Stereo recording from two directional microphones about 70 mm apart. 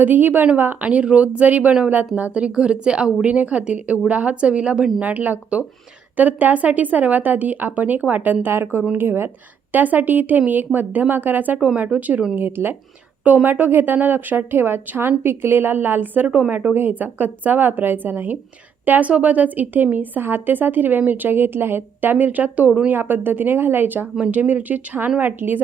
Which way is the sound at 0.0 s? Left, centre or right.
Right.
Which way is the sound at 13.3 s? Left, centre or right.
Right.